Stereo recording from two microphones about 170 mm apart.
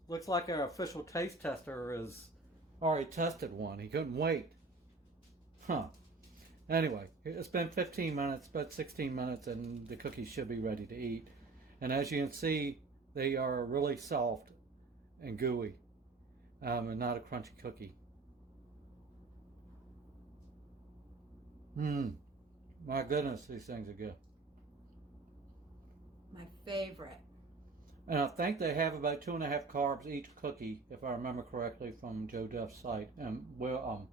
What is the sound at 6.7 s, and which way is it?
Speech, 65° right (ahead or behind).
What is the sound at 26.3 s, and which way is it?
A woman's voice, 25° right (ahead or behind).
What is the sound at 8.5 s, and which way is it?
Speech, 55° right (ahead or behind).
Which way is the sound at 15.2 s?
65° right (ahead or behind).